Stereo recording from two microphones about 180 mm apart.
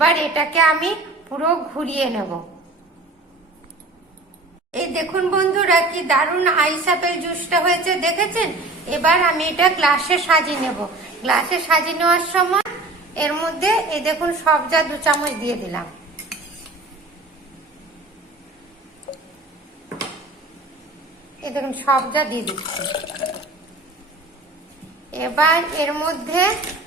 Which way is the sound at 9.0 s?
Centre (ahead or behind).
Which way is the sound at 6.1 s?
10° right (ahead or behind).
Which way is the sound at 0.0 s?
Centre (ahead or behind).